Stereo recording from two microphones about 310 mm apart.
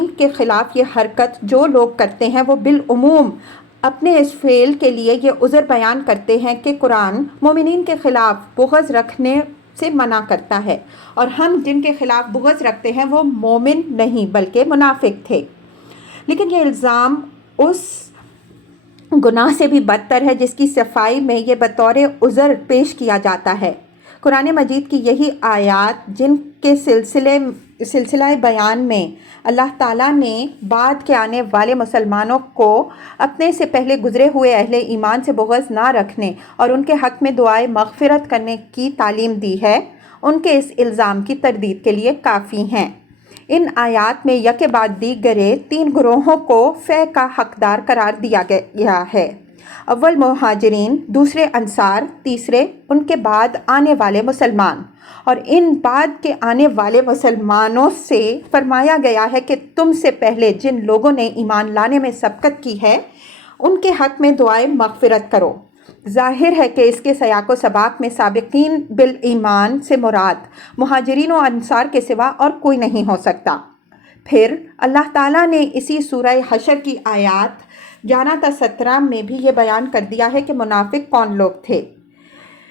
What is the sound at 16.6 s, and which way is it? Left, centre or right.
A woman's voice, centre.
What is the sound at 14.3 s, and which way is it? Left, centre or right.
A woman's voice, centre.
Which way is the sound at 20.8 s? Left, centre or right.
Centre.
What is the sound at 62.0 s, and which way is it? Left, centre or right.
A woman's voice, centre.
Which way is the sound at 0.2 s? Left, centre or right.
Centre.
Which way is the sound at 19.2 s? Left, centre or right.
Centre.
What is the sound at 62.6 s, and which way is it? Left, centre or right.
Speech, left.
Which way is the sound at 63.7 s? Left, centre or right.
Centre.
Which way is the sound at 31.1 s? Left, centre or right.
Centre.